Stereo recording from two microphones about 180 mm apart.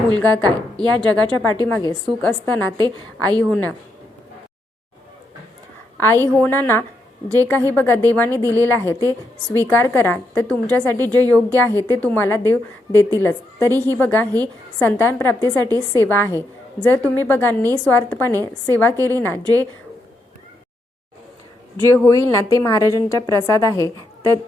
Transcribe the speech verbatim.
मुलगा काय? या जगाच्या पाठीमागे सुख असताना ते आई होणं. आई होणं ना. जे काही बघा देवाने दिलेलं आहे ते स्वीकार करा, तर तुमच्यासाठी जे योग्य आहे ते तुम्हाला देव देतीलच. तरीही बघा ही संतान प्राप्तीसाठी सेवा आहे. जर तुम्ही बघा निस्वार्थपणे सेवा केली ना, जे जे होईल ना ते महाराजांचा प्रसाद आहे. तर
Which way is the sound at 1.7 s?
20° left (ahead or behind).